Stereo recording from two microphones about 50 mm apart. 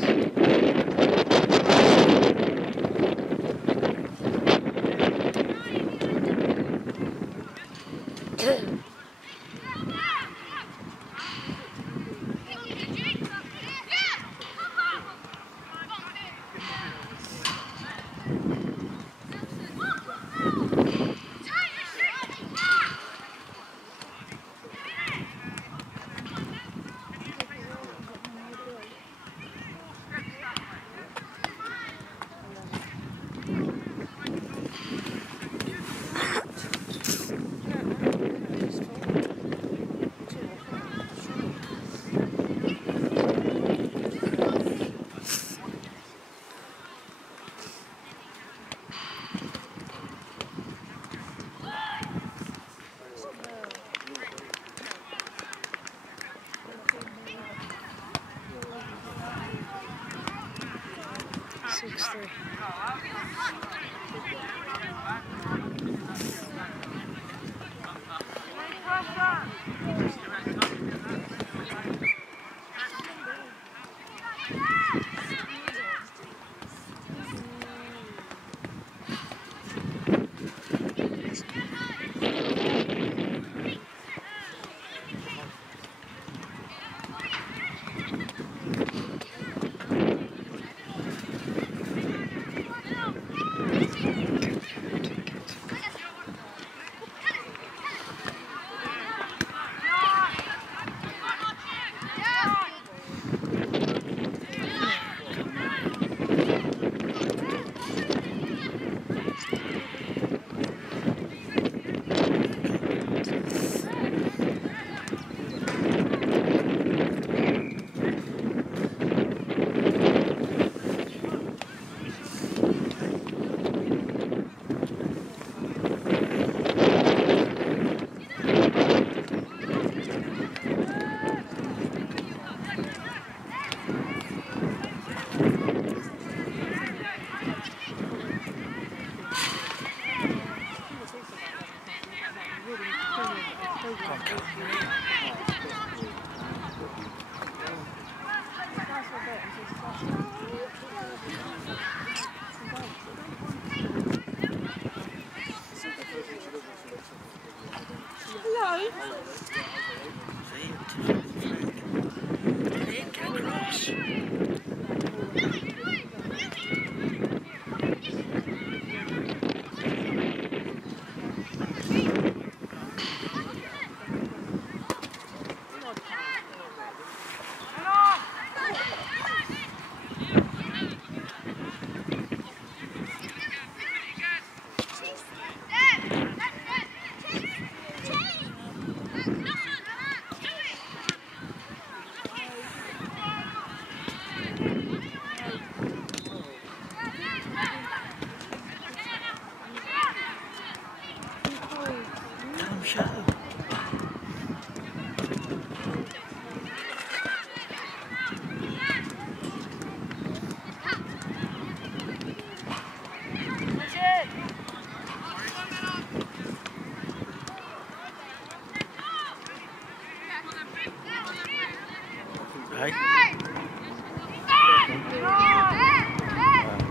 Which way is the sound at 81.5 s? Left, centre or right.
Centre.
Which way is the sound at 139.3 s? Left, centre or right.
Centre.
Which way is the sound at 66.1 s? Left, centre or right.
Left.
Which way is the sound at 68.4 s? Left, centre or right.
Right.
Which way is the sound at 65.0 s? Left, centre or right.
Centre.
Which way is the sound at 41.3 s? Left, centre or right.
Centre.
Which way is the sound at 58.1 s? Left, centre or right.
Left.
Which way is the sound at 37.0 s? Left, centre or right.
Left.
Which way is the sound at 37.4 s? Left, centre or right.
Centre.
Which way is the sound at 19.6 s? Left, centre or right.
Centre.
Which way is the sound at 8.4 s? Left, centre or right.
Centre.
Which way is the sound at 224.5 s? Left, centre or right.
Left.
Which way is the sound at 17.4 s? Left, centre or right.
Left.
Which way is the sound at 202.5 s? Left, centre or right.
Left.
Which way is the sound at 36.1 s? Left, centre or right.
Centre.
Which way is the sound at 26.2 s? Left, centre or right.
Centre.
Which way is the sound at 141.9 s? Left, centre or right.
Centre.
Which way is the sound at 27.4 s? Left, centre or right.
Left.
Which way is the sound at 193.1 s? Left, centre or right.
Right.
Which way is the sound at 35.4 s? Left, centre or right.
Left.